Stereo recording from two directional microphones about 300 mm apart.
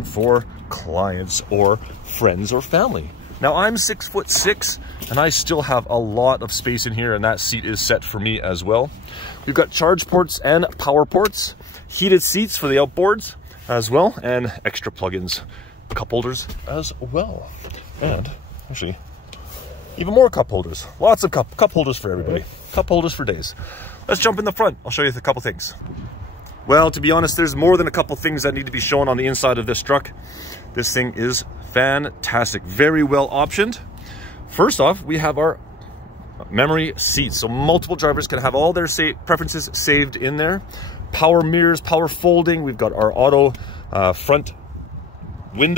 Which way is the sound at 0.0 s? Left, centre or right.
Centre.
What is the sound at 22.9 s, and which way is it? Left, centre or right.
Speech, centre.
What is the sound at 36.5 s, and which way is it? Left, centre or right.
Speech, centre.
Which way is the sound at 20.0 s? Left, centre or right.
Centre.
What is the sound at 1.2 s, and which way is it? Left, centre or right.
Speech, left.